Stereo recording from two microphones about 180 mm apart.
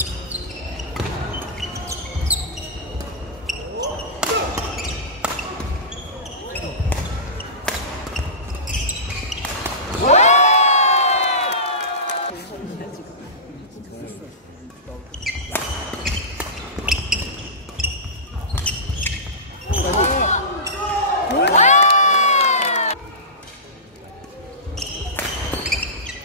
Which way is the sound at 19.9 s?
40° left (ahead or behind).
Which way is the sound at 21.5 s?
40° left (ahead or behind).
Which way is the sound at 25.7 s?
5° left (ahead or behind).